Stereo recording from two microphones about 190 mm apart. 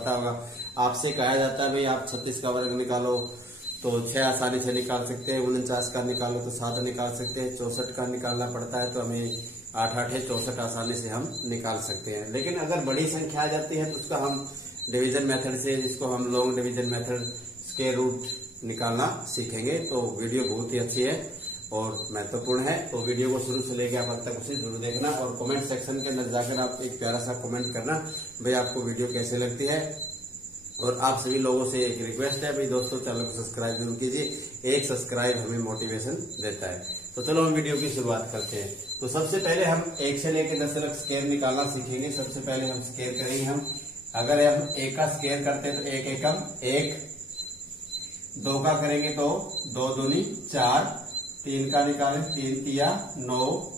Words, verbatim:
होगा। आपसे कहा जाता है भाई आप छत्तीस का वर्ग निकालो तो छह आसानी से निकाल सकते हैं, उनचास का निकालो तो सात निकाल सकते हैं, चौसठ का निकालना पड़ता है तो हमें आठ आठ चौसठ आसानी से हम निकाल सकते हैं। लेकिन अगर बड़ी संख्या आ जाती है तो उसका हम डिवीजन मेथड से, जिसको हम long division method square root निकालना सीखेंगे। तो वीडियो बहुत ही अच्छी है और महत्वपूर्ण है, तो वीडियो को शुरू से लेकर आप अब तक उसे जरूर देखना और कमेंट सेक्शन के अंदर जाकर आप एक प्यारा सा कमेंट करना भाई आपको वीडियो कैसे लगती है। और आप सभी लोगों से एक रिक्वेस्ट है भाई दोस्तों, चैनल को सब्सक्राइब जरूर कीजिए, एक सब्सक्राइब हमें मोटिवेशन देता है। तो चलो हम वीडियो की शुरुआत करते हैं। तो सबसे पहले हम एक से लेकर दस तक स्क्वायर निकालना सीखेंगे। सबसे पहले हम स्क्वायर करेंगे। हम अगर हम एक का स्क्वायर करते हैं तो एक एकम एक, दो का करेंगे तो दो दूनी चार, तीन का निकालें तीन तिया नौ,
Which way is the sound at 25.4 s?
25° right (ahead or behind).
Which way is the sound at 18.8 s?
15° right (ahead or behind).